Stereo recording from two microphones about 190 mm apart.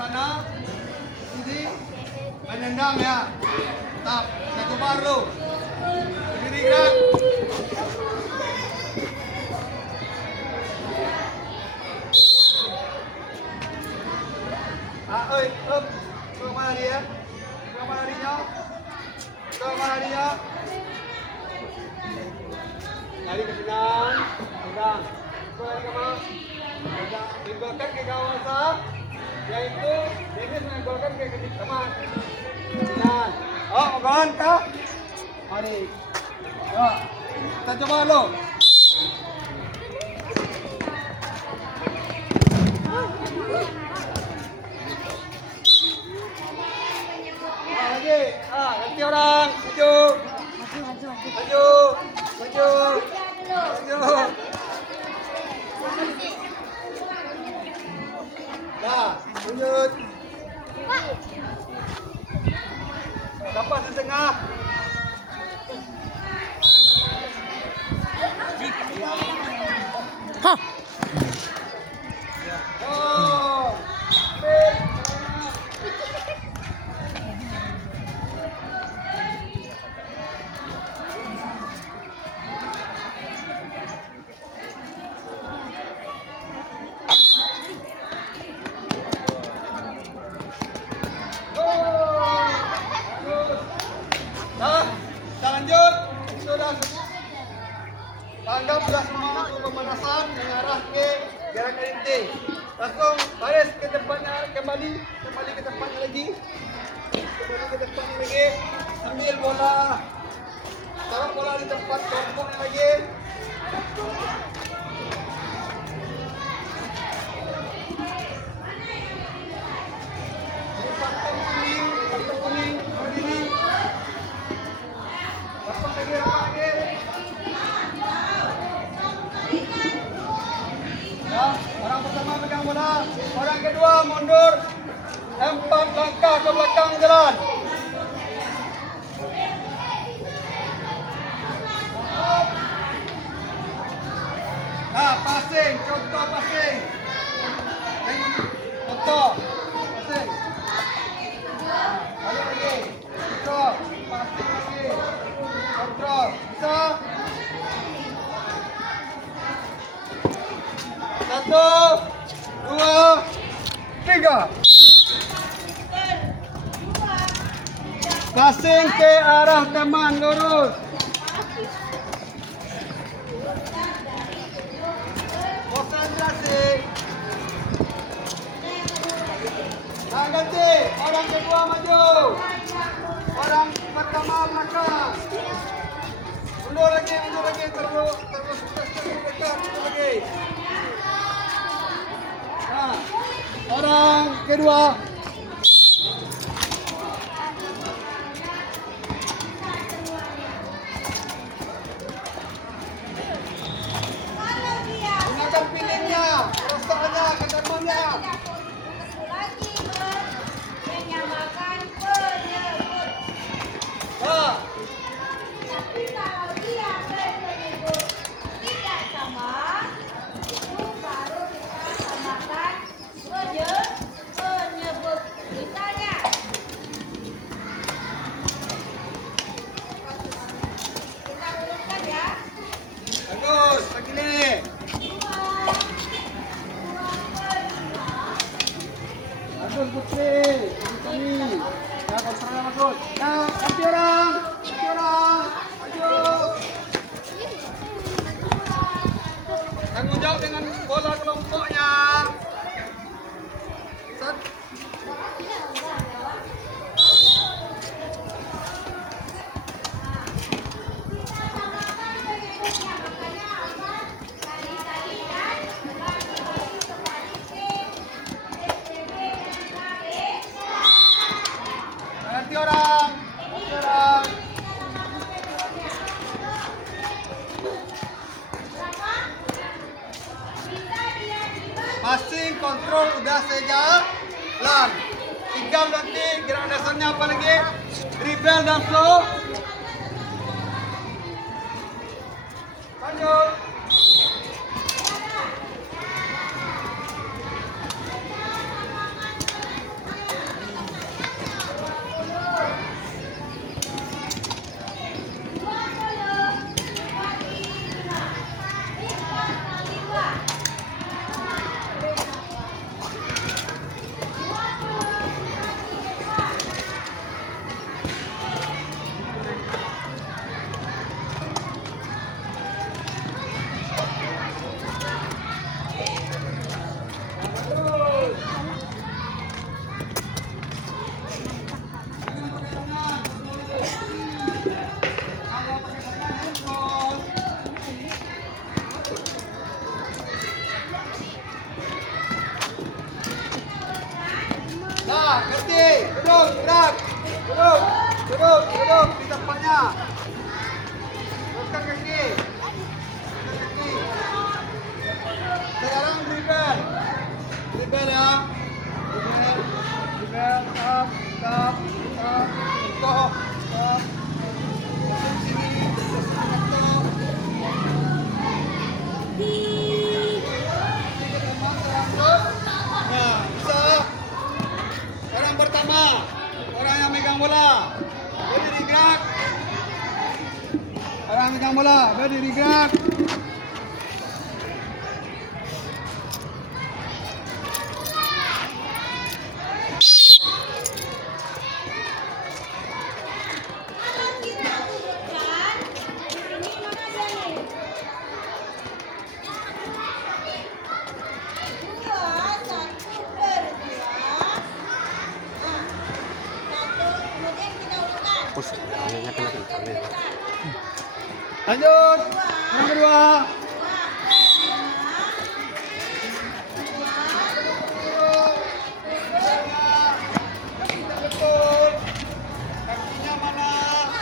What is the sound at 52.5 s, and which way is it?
Speech, 15° right (ahead or behind).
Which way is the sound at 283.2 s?
15° right (ahead or behind).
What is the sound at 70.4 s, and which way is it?
Speech, 20° right (ahead or behind).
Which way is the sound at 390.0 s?
Centre (ahead or behind).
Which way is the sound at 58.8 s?
30° right (ahead or behind).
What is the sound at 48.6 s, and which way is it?
Speech, 5° left (ahead or behind).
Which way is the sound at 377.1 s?
45° left (ahead or behind).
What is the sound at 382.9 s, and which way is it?
Music, 55° left (ahead or behind).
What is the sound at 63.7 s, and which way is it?
Speech, 10° right (ahead or behind).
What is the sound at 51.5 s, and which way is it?
Chatter, 20° right (ahead or behind).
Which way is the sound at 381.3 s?
45° left (ahead or behind).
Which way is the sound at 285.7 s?
5° right (ahead or behind).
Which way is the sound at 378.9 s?
45° left (ahead or behind).